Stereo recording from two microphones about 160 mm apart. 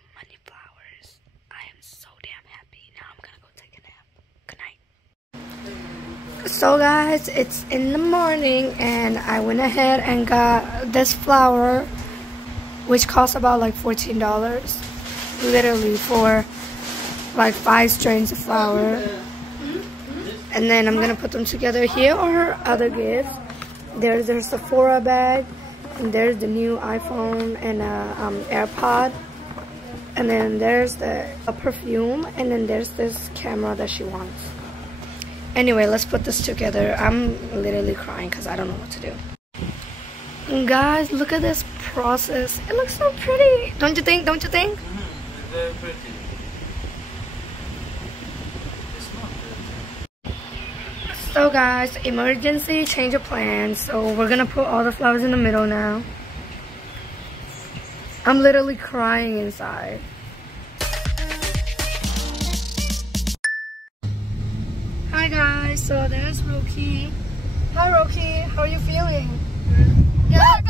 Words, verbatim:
money flowers. I am so damn happy. Now I'm gonna go take a nap. Good night. So guys, it's in the morning and I went ahead and got this flour, which costs about like fourteen dollars. Literally for like five strains of flour. And then I'm gonna put them together. Here are her other gifts. There's their Sephora bag, and there's the new iPhone and a um, AirPod, and then there's the a perfume, and then there's this camera that she wants. Anyway, let's put this together. I'm literally crying because I don't know what to do. And guys, look at this process. It looks so pretty. Don't you think? Don't you think? Mm-hmm. Very pretty. So guys, emergency change of plans. So we're gonna put all the flowers in the middle now. I'm literally crying inside. Hi guys, so there's Roki. Hi Roki, how are you feeling? Yeah.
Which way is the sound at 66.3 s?
10° right (ahead or behind).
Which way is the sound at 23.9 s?
15° right (ahead or behind).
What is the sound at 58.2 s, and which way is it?
Speech, 20° left (ahead or behind).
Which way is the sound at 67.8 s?
25° right (ahead or behind).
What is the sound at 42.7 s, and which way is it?
A woman's voice, 15° left (ahead or behind).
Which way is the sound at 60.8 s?
Centre (ahead or behind).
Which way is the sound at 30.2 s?
15° right (ahead or behind).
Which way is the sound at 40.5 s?
5° left (ahead or behind).